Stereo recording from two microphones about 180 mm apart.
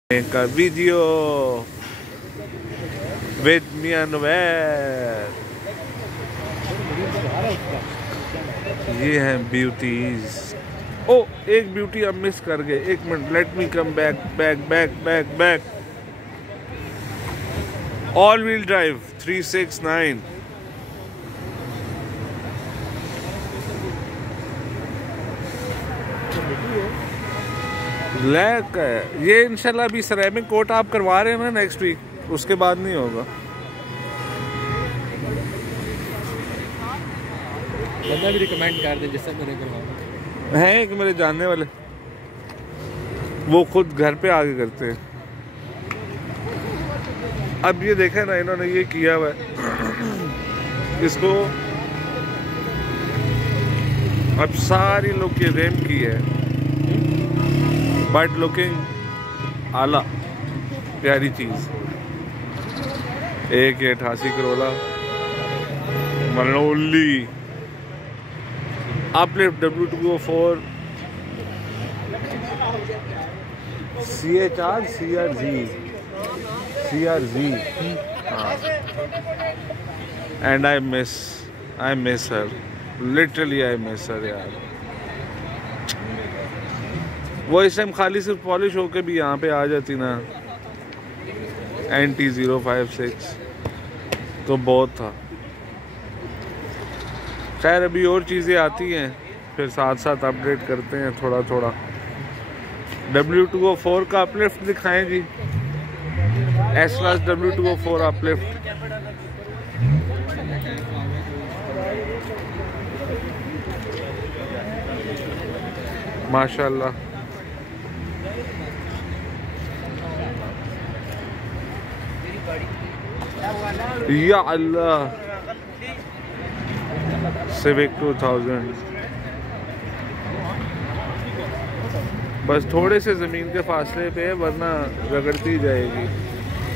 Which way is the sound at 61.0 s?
5° right (ahead or behind).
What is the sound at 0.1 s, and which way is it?
Speech, 5° left (ahead or behind).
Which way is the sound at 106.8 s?
Centre (ahead or behind).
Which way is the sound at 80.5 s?
5° right (ahead or behind).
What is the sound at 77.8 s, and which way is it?
Speech, 50° right (ahead or behind).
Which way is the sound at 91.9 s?
5° right (ahead or behind).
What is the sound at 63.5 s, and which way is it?
Speech, 10° right (ahead or behind).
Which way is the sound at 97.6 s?
5° right (ahead or behind).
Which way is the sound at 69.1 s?
5° right (ahead or behind).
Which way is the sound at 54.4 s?
5° right (ahead or behind).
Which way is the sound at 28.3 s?
5° right (ahead or behind).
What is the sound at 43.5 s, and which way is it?
Speech, centre (ahead or behind).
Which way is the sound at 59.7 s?
10° right (ahead or behind).